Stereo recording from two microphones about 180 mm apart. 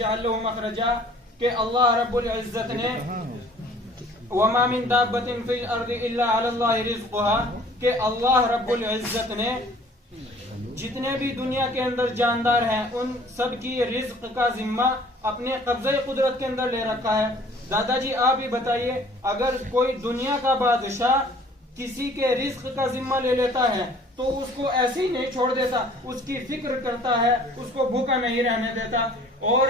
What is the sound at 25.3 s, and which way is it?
A man's voice, 20° right (ahead or behind).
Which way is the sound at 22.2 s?
15° right (ahead or behind).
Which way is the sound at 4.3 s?
15° right (ahead or behind).